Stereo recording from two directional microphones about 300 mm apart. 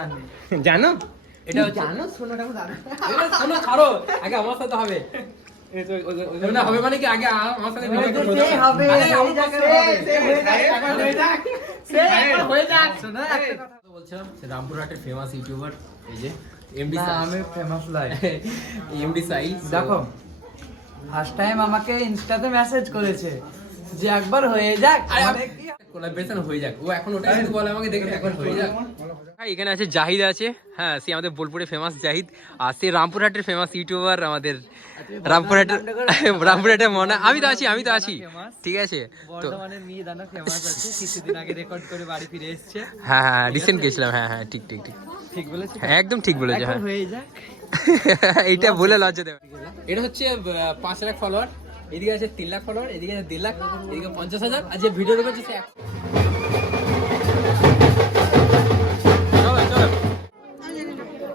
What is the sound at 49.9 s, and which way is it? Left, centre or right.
Speech, right.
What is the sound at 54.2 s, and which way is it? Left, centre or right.
Speech, centre.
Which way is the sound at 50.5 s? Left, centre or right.
Centre.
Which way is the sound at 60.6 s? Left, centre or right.
Centre.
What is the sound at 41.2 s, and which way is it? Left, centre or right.
Speech, centre.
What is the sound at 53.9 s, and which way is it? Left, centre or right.
Speech, right.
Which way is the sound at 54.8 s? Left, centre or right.
Right.